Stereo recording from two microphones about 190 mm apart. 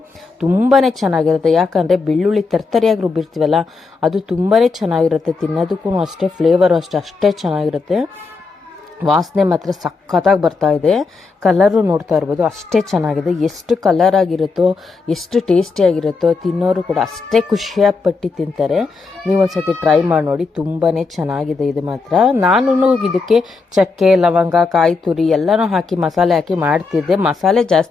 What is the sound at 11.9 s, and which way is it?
A woman's voice, 15° right (ahead or behind).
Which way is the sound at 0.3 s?
10° right (ahead or behind).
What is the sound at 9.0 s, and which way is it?
A woman's voice, centre (ahead or behind).